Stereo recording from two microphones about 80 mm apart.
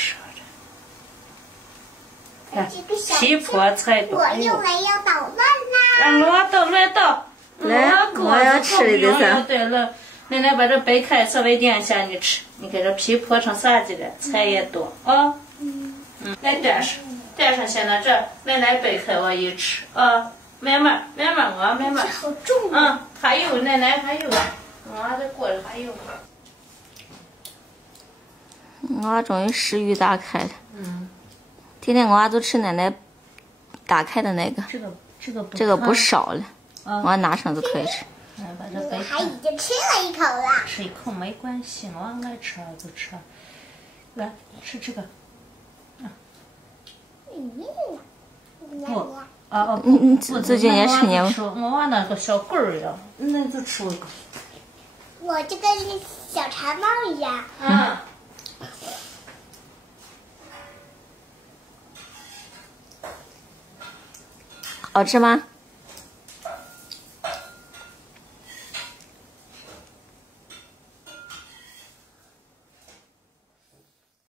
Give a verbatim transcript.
媳婆菜多。我又没有捣乱啦。啊，我捣乱捣。来，我要吃的噻。对了，奶奶把这掰开，稍微点一下你吃。你看这皮破成啥子了？菜也多啊。嗯。嗯。来端上，端上先到这，奶奶掰开我一吃啊。慢慢，慢慢啊，慢慢。好重啊！嗯，还有奶奶还有，我这锅里还有。我终于食欲打开了。嗯。天天我都吃奶奶打开的那个。这个这个不这个不烧了，啊、我拿上就可以吃。我还已经吃了一口了。吃一口没关系，我爱吃就吃。来，吃这个。啊。嗯。不。啊哦，你你自己也吃呢？我往那个小棍儿呀，那就吃一个。我就跟小馋猫一样。嗯。好吃吗？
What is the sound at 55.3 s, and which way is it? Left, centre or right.
A woman's voice, centre.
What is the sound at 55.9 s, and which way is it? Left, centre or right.
A child's voice, centre.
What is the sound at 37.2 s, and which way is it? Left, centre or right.
A woman's voice, centre.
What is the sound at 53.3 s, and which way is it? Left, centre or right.
Speech, right.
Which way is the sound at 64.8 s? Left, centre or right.
Centre.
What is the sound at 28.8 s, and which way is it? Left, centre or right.
A woman's voice, centre.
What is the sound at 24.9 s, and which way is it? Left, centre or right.
Speech, centre.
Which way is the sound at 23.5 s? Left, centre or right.
Centre.